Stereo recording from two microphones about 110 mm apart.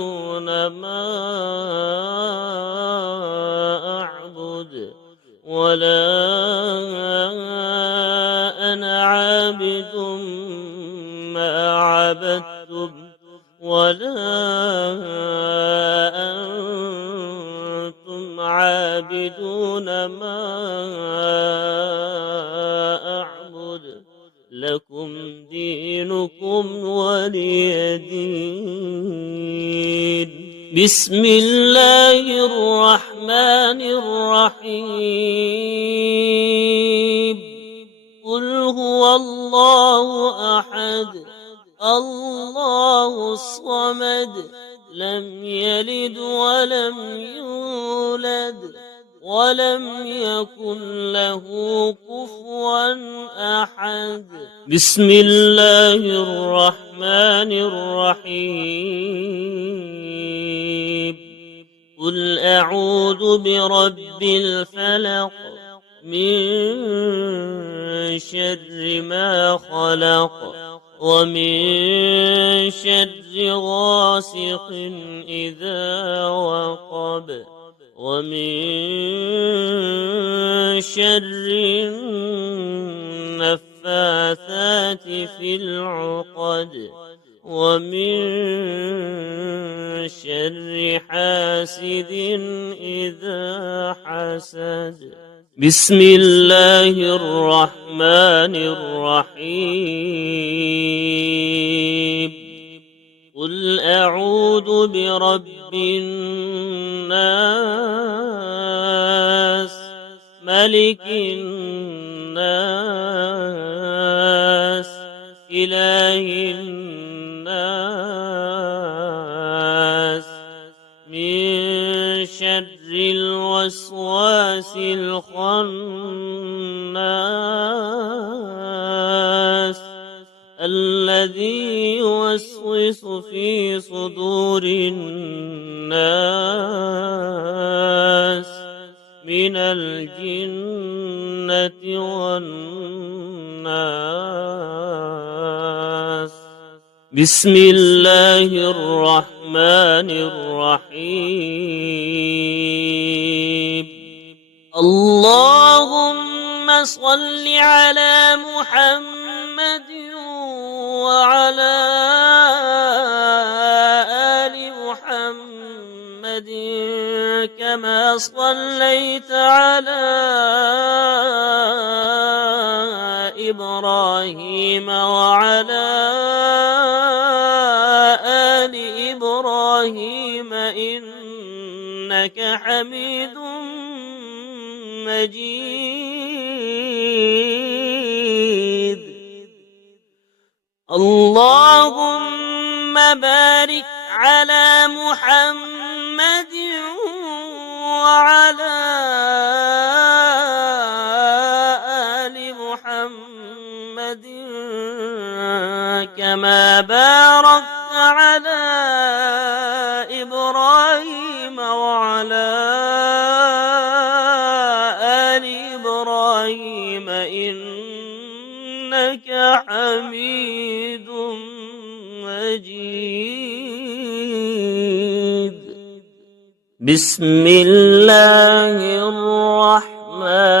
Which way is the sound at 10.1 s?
35° left (ahead or behind).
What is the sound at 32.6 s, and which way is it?
Mantra, 55° left (ahead or behind).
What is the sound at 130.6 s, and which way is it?
Mantra, 70° left (ahead or behind).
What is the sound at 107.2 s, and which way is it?
Mantra, 65° left (ahead or behind).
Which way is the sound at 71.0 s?
80° left.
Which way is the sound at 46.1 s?
45° left (ahead or behind).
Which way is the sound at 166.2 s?
40° left (ahead or behind).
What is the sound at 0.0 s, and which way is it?
Mantra, 50° left (ahead or behind).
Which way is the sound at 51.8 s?
35° left (ahead or behind).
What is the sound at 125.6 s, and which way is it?
Mantra, 40° left (ahead or behind).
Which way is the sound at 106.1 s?
45° left (ahead or behind).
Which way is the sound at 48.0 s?
30° left (ahead or behind).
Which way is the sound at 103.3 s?
75° left (ahead or behind).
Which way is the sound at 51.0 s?
55° left (ahead or behind).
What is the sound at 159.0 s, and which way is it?
Music, 30° left (ahead or behind).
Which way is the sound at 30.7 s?
55° left (ahead or behind).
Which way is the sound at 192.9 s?
40° left (ahead or behind).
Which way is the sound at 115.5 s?
60° left (ahead or behind).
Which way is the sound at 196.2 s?
35° left (ahead or behind).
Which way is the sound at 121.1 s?
65° left (ahead or behind).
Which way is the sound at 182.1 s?
35° left (ahead or behind).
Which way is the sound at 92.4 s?
35° left (ahead or behind).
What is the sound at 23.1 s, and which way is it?
Mantra, 40° left (ahead or behind).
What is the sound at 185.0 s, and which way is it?
Music, 30° left (ahead or behind).